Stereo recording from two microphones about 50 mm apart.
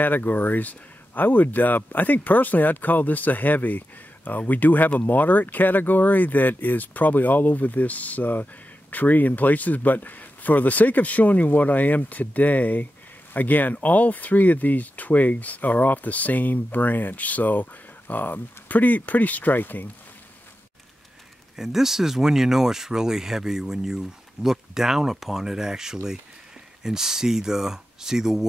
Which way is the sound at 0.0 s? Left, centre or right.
Left.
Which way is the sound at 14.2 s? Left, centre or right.
Left.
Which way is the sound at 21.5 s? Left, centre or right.
Centre.